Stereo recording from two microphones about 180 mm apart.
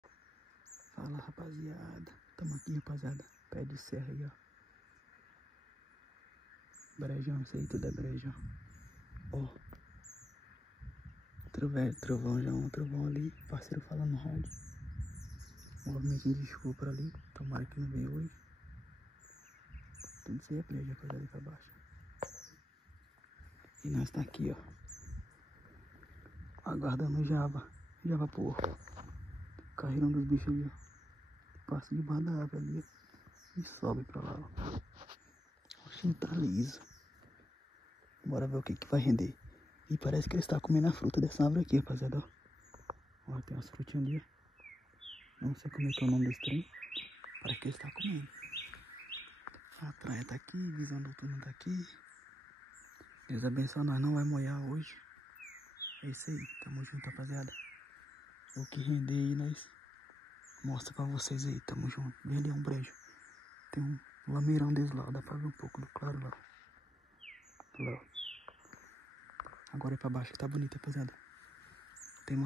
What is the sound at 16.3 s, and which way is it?
Speech, 20° right (ahead or behind).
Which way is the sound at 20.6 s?
20° right (ahead or behind).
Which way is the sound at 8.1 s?
10° left (ahead or behind).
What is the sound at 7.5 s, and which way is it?
Speech, 5° right (ahead or behind).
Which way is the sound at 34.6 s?
25° right (ahead or behind).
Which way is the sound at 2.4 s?
20° right (ahead or behind).